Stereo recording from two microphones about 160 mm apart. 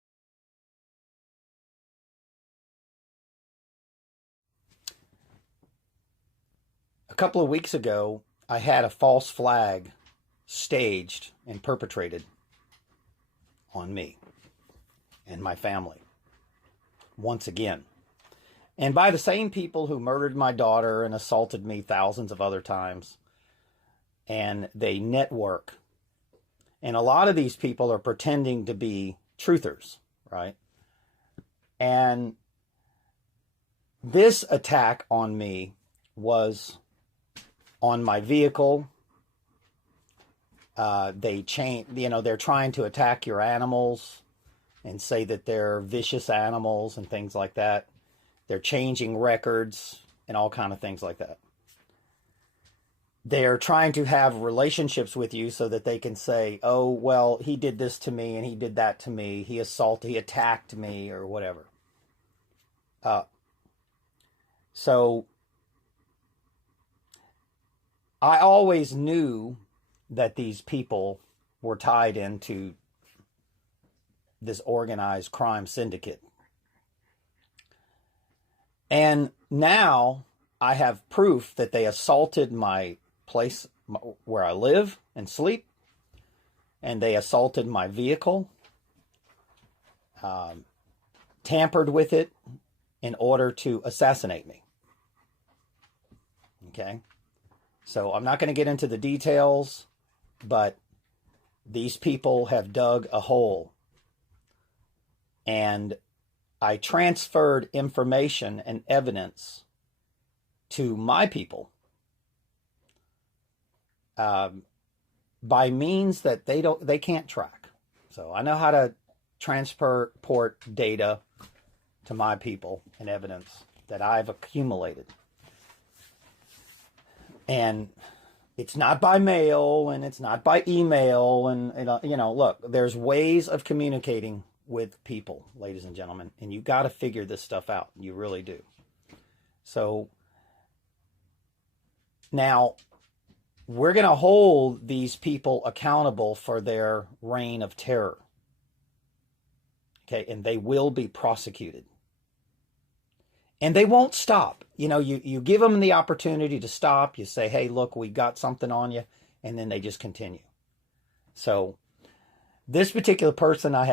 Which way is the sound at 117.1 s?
40° left (ahead or behind).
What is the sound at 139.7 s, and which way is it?
Speech, 40° left (ahead or behind).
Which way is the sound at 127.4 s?
40° left (ahead or behind).